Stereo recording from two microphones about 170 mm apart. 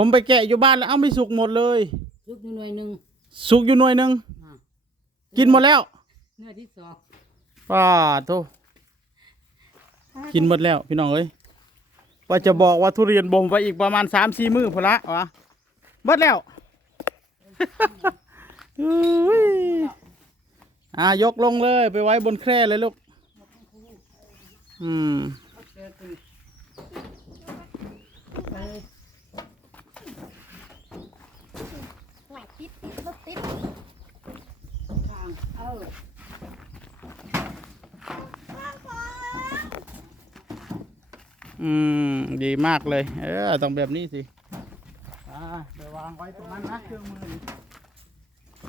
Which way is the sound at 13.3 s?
10° left (ahead or behind).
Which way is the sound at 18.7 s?
10° right (ahead or behind).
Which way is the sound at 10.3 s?
30° right (ahead or behind).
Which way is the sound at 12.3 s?
20° right (ahead or behind).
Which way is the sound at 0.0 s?
30° right (ahead or behind).